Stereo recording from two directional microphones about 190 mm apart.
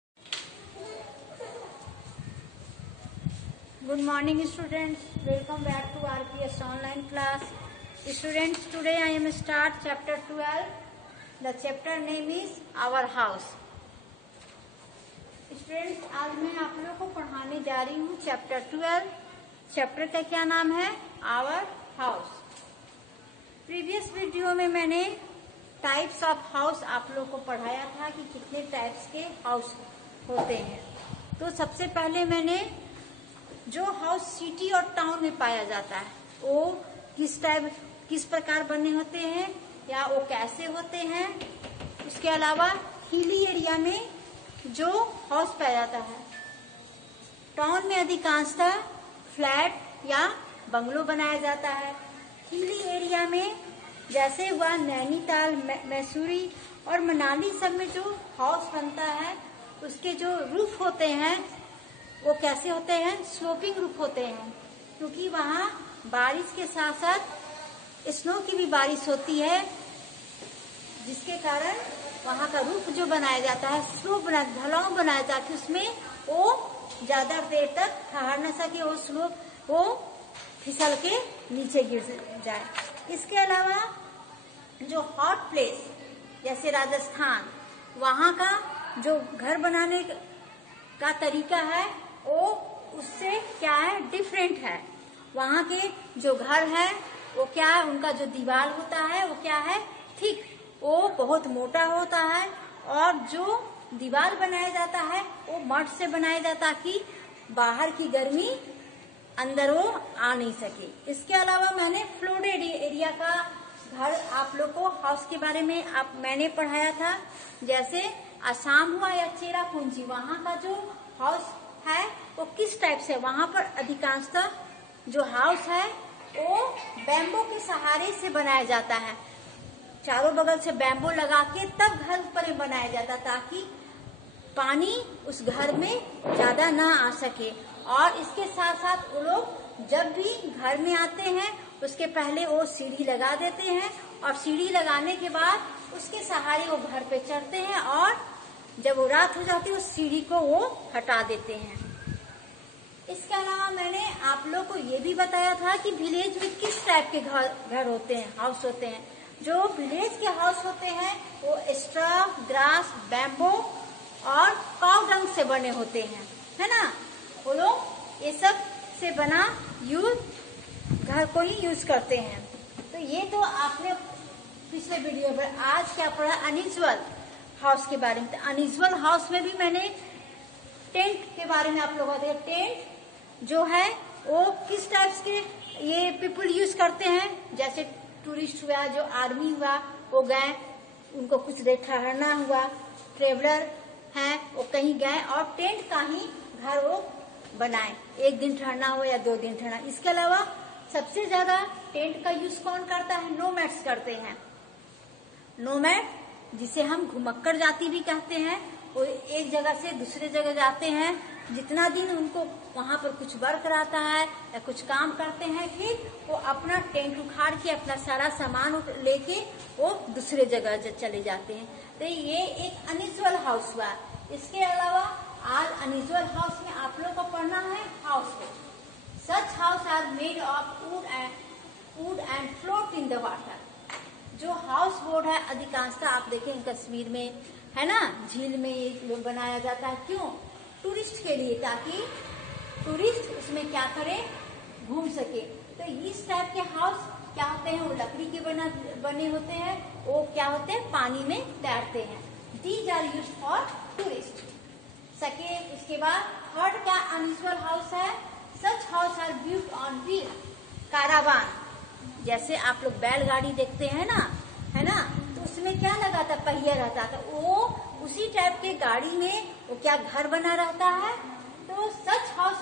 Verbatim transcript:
Good morning students, welcome back to R P S online class. Students, today I am start chapter twelve. The chapter name is Our House. Students, आज मैं आप लोगों को पढ़ाने जा रही हूँ चैप्टर ट्वेल्व. चैप्टर का क्या नाम है? Our House. प्रीवियस वीडियो में मैंने टाइप्स ऑफ हाउस आप लोगों को पढ़ाया था कि कितने टाइप्स के हाउस होते हैं. तो सबसे पहले मैंने जो हाउस सिटी और टाउन में पाया जाता है वो किस टाइप किस प्रकार बने होते हैं या वो कैसे होते हैं. उसके अलावा हिली एरिया में जो हाउस पाया जाता है, टाउन में अधिकांशतः फ्लैट या बंगलो बनाया जाता है. हिली एरिया में जैसे हुआ नैनीताल, मैसूरी और मनाली सब में जो हाउस बनता है उसके जो रूफ होते हैं वो कैसे होते हैं? स्लोपिंग रूफ होते हैं, क्योंकि वहाँ बारिश के साथ साथ स्नो की भी बारिश होती है, जिसके कारण वहाँ का रूफ जो बनाया जाता है स्लोप बना ढलाव बनाया जाता है, उसमें वो ज्यादा देर तक ठहर न सके, वो स्लोप वो फिसल के नीचे गिर जाए. इसके अलावा जो हॉट प्लेस जैसे राजस्थान, वहाँ का जो घर बनाने का तरीका है वो उससे क्या है? डिफरेंट है. वहाँ के जो घर है वो क्या है? उनका जो दीवार होता है वो क्या है? थिक, वो बहुत मोटा होता है, और जो दीवार बनाया जाता है वो मड से बनाया जाता है कि बाहर की गर्मी अंदर वो आ नहीं सके. इसके अलावा मैंने फ्लोडेड एरिया का घर आप लोग को हाउस के बारे में आप मैंने पढ़ाया था. जैसे असम हुआ या चेरापूंजी, वहाँ का जो हाउस है वो किस टाइप से, वहाँ पर अधिकांशतः जो हाउस है वो बैम्बो के सहारे से बनाया जाता है. चारों बगल से बैम्बो लगा के तब घर पर बनाया जाता, ताकि पानी उस घर में ज्यादा ना आ सके. और इसके साथ साथ वो लोग जब भी घर में आते हैं उसके पहले वो सीढ़ी लगा देते हैं, और सीढ़ी लगाने के बाद उसके सहारे वो घर पे चढ़ते हैं, और जब वो रात हो जाती है उस सीढ़ी को वो हटा देते हैं. इसके अलावा मैंने आप लोग को ये भी बताया था कि विलेज में किस टाइप के घर घर होते हैं, हाउस होते हैं. जो विलेज के हाउस होते हैं वो स्ट्रॉ, ग्रास, बैम्बो और काऊ डंग से बने होते हैं, है ना. वो लोग ये सब से बना यूज घर को ही यूज करते हैं. तो ये तो आपने पिछले वीडियो में आज क्या पढ़ा? अनयूजुअल हाउस के बारे में. अनयूजुअल हाउस में भी मैंने टेंट के बारे में आप लोगों को, टेंट जो है वो किस टाइप के ये पीपल यूज करते हैं. जैसे टूरिस्ट हुआ, जो आर्मी हुआ वो गए, उनको कुछ देर ठहरना हुआ, ट्रेवलर है वो कहीं गए और टेंट का ही घर वो बनाए, एक दिन ठहरना हो या दो दिन ठहरना. इसके अलावा सबसे ज्यादा टेंट का यूज कौन करता है? नोमैड्स करते हैं. नोमैड जिसे हम घुमक्कड़ जाति भी कहते हैं, वो एक जगह से दूसरे जगह जाते हैं. जितना दिन उनको वहाँ पर कुछ वर्क रहता है या कुछ काम करते हैं, फिर वो अपना टेंट उखाड़ के अपना सारा सामान लेके वो दूसरे जगह चले जाते हैं. तो ये एक अनयूजुअल हाउस हुआ. इसके अलावा आज अनयूजुअल हाउस में आप लोग को पढ़ना है हाउस को. Such house are made of would and would and float in the water. जो हाउस बोर्ड है अधिकांशतः आप देखें कश्मीर में, है ना, झील में बनाया जाता है. क्यों? टूरिस्ट के लिए, ताकि टूरिस्ट उसमें क्या करे? घूम सके. तो इस टाइप के हाउस क्या होते हैं? वो लकड़ी के बना बने होते हैं. वो क्या होते हैं? पानी में तैरते हैं. These are used for tourist. सके उसके बाद थर्ड क्या अनयूजुअल हाउस है? Such house are built on wheel. कारावान, जैसे आप लोग बैलगाड़ी देखते हैं ना, है ना, तो उसमें क्या लगा था? पहिया रहता था. वो उसी टाइप के गाड़ी में वो क्या घर बना रहता है. तो सच हाउस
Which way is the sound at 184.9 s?
10° left (ahead or behind).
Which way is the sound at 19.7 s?
10° left (ahead or behind).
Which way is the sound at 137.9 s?
Centre (ahead or behind).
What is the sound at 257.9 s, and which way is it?
A woman's voice, 10° right (ahead or behind).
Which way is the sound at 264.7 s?
15° right (ahead or behind).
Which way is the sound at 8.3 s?
5° left (ahead or behind).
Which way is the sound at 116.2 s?
5° left (ahead or behind).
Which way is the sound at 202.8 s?
10° right (ahead or behind).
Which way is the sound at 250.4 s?
5° right (ahead or behind).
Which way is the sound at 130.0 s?
15° left (ahead or behind).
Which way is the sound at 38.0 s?
Centre (ahead or behind).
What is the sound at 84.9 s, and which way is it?
A woman's voice, 10° right (ahead or behind).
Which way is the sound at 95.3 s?
15° left (ahead or behind).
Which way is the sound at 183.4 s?
10° right (ahead or behind).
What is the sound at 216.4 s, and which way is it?
A woman's voice, 10° right (ahead or behind).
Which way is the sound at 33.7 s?
Centre (ahead or behind).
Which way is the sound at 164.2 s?
10° left (ahead or behind).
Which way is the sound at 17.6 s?
10° right (ahead or behind).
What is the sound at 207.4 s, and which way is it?
A woman's voice, 5° right (ahead or behind).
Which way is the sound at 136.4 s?
15° left (ahead or behind).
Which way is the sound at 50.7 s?
5° right (ahead or behind).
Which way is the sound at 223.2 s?
10° right (ahead or behind).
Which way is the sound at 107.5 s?
15° left (ahead or behind).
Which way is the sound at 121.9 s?
15° right (ahead or behind).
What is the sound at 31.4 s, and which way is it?
A woman's voice, 10° left (ahead or behind).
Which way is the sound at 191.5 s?
15° left (ahead or behind).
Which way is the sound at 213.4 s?
10° left (ahead or behind).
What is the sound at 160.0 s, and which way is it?
A woman's voice, 10° right (ahead or behind).